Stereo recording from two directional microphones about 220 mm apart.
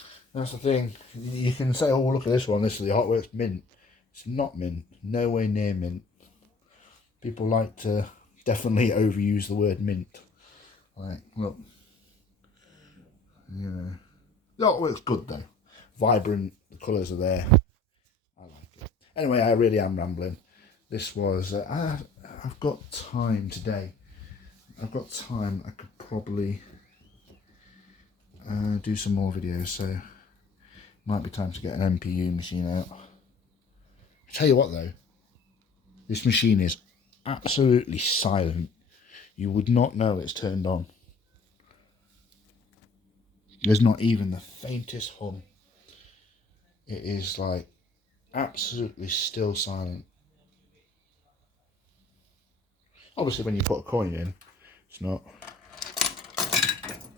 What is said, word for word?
That's the thing. You can say, oh, look at this one. This is the Hot Works mint. It's not mint. Nowhere near mint. People like to definitely overuse the word mint. Like, look. Yeah. The Hot Works good though. Vibrant. The colours are there. I like it. Anyway, I really am rambling. This was... Uh, I, I've got time today. I've got time. I could probably uh, do some more videos. So... might be time to get an M P U machine out. I tell you what though, this machine is absolutely silent. You would not know it's turned on. There's not even the faintest hum. It is like absolutely still silent. Obviously when you put a coin in, it's not.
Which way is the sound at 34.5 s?
55° left (ahead or behind).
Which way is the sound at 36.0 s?
50° left (ahead or behind).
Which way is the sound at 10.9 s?
25° left (ahead or behind).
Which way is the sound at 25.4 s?
30° left (ahead or behind).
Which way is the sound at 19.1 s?
25° left (ahead or behind).